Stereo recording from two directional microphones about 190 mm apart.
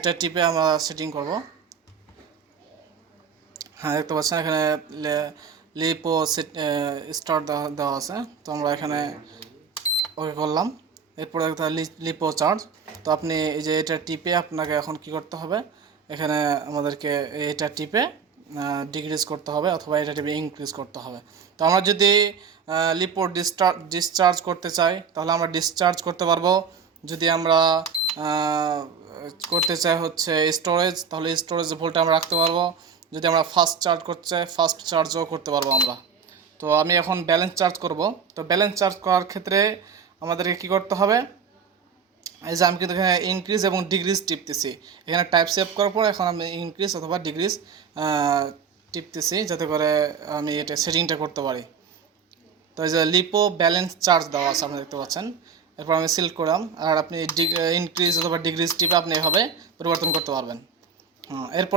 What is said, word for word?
এটা টিপে আমরা সেটিং করব। হ্যাঁ দেখতে পাচ্ছেন এখানে লিপো সেট স্টার্ট দেওয়া আছে, তো আমরা এখানে ওকে করলাম। এরপরে লিপো চার্জ, তো আপনি এই যে এটা টিপে আপনাকে এখন কি করতে হবে, এখানে আমাদেরকে এটা টিপে ডিক্রিজ করতে হবে অথবা এটা টিপে ইনক্রিজ করতে হবে। তো আমরা যদি লিপো ডিসচার্জ ডিসচার্জ করতে চাই তাহলে আমরা ডিসচার্জ করতে পারবো। যদি আমরা করতে চাই হচ্ছে স্টোরেজ, তাহলে স্টোরেজ ভোল্টে আমরা রাখতে পারবো। যদি আমরা ফাস্ট চার্জ করতে চাই ফাস্ট চার্জও করতে পারবো আমরা। তো আমি এখন ব্যালেন্স চার্জ করব। তো ব্যালেন্স চার্জ করার ক্ষেত্রে আমাদেরকে কি করতে হবে, এই যে আমি কিন্তু এখানে ইনক্রিজ এবং ডিক্রিজ টিপতেছি। এখানে টাইপ সেভ করার পর এখন আমি ইনক্রিজ অথবা ডিক্রিজ টিপতেছি যাতে করে আমি এটা সেটিংটা করতে পারি। তো এই যে লিপো ব্যালেন্স চার্জ দেওয়া আছে আপনি দেখতে পাচ্ছেন। এরপর আমি সিলেক্ট করলাম, আর আপনি ইনক্রিজ অথবা ডিক্রিজ টিপে আপনি এভাবে পরিবর্তন করতে পারবেন। হ্যাঁ এরপর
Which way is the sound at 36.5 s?
15° right (ahead or behind).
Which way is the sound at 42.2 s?
15° right (ahead or behind).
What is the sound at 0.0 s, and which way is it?
Speech, 20° right (ahead or behind).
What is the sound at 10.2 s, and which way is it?
Speech, 20° right (ahead or behind).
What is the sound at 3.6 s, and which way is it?
Speech, 15° right (ahead or behind).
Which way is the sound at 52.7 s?
20° right (ahead or behind).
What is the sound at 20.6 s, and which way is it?
Speech, 20° right (ahead or behind).